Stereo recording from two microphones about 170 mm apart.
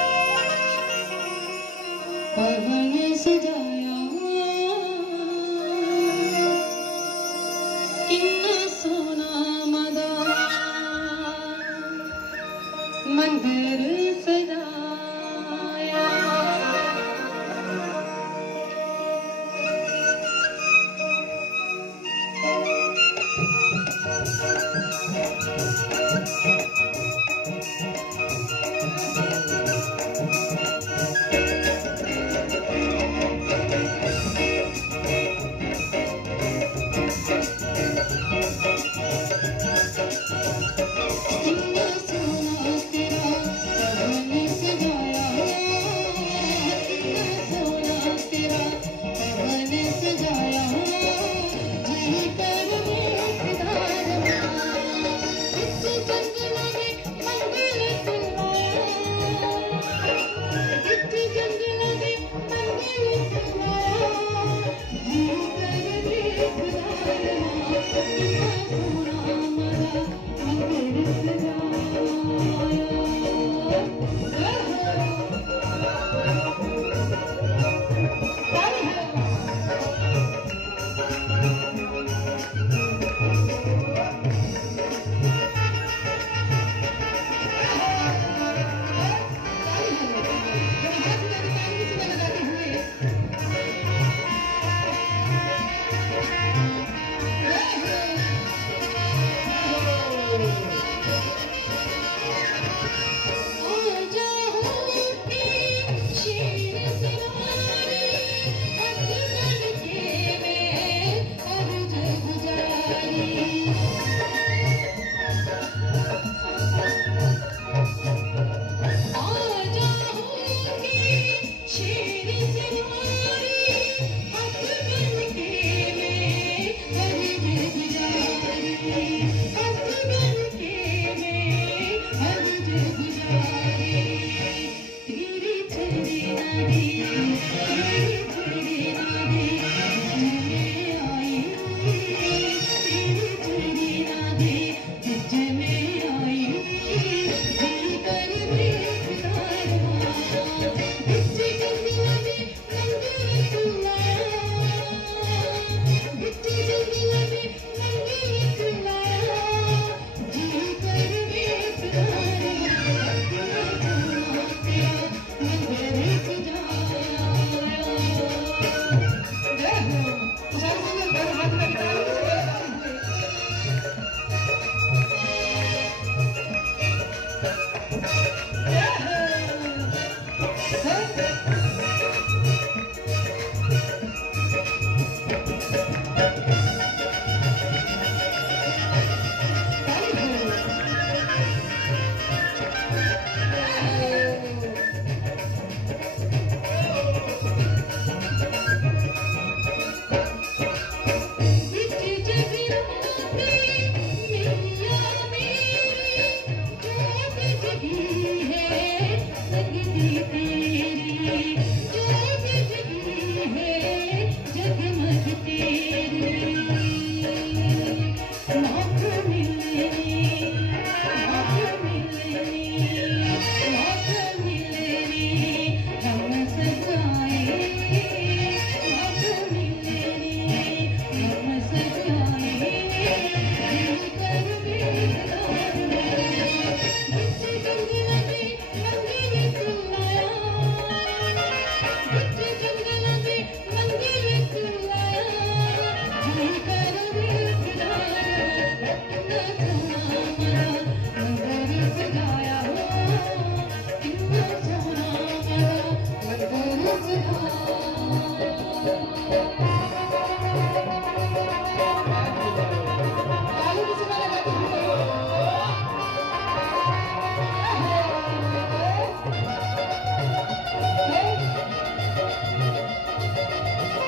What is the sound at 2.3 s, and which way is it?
Music, 45° left (ahead or behind).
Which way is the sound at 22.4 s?
60° left (ahead or behind).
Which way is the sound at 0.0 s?
50° left (ahead or behind).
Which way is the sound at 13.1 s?
15° right (ahead or behind).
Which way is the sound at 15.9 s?
15° right (ahead or behind).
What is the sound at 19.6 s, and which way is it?
Music, 55° left (ahead or behind).